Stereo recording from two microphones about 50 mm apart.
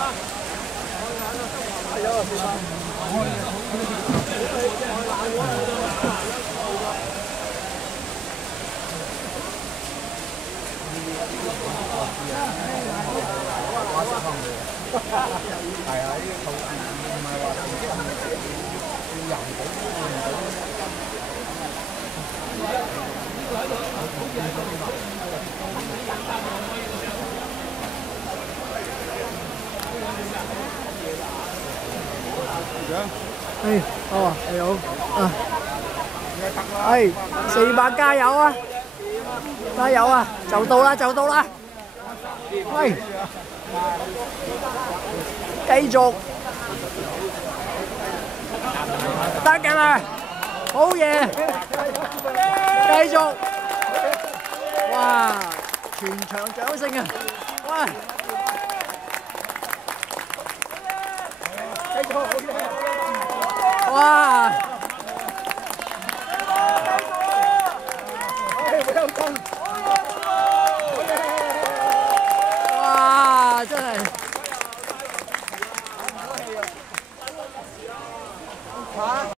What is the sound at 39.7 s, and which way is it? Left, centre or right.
Speech, centre.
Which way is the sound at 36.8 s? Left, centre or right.
Centre.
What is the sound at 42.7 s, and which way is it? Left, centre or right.
Speech, centre.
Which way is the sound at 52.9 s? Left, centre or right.
Centre.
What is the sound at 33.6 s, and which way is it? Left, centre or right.
Speech, centre.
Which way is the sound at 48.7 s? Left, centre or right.
Centre.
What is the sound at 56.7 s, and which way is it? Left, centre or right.
Speech, centre.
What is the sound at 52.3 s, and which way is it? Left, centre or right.
Speech, left.